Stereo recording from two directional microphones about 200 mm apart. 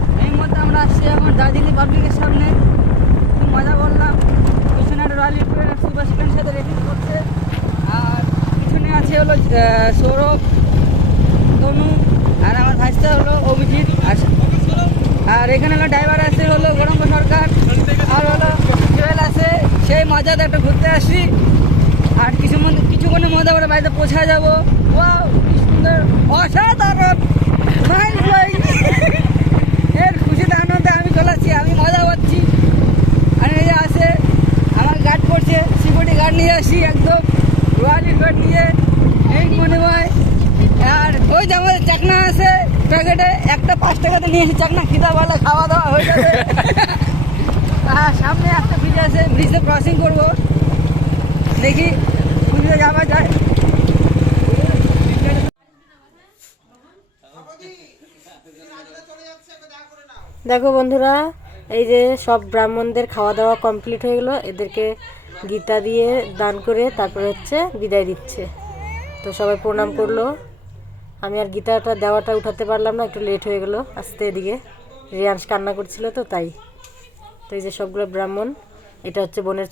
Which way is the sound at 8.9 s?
60° right (ahead or behind).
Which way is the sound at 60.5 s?
15° left (ahead or behind).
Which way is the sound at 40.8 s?
50° right (ahead or behind).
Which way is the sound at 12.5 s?
50° right (ahead or behind).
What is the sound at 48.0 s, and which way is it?
Speech, 20° right (ahead or behind).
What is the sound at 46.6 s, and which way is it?
Speech, 60° right (ahead or behind).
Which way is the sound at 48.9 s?
45° right (ahead or behind).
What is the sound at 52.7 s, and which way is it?
Speech, 65° right (ahead or behind).